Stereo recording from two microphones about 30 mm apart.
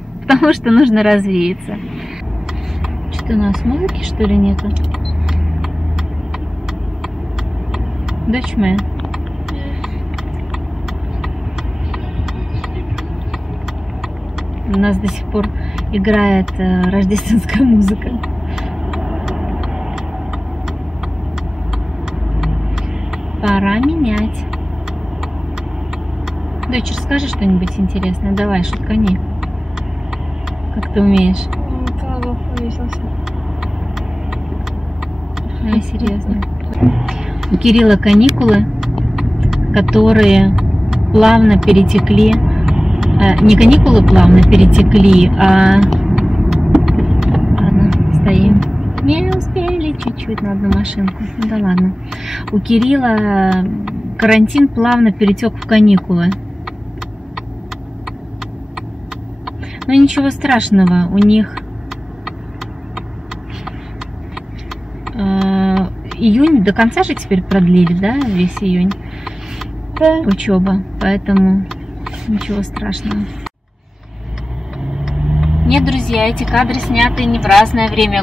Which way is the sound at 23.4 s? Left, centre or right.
Centre.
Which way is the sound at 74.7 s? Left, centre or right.
Right.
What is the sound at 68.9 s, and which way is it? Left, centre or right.
Vehicle, centre.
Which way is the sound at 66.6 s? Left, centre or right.
Right.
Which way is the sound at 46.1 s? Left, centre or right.
Centre.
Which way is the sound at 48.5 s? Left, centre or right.
Centre.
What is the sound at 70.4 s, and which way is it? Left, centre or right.
Speech, centre.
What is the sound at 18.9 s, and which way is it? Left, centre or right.
Vehicle, right.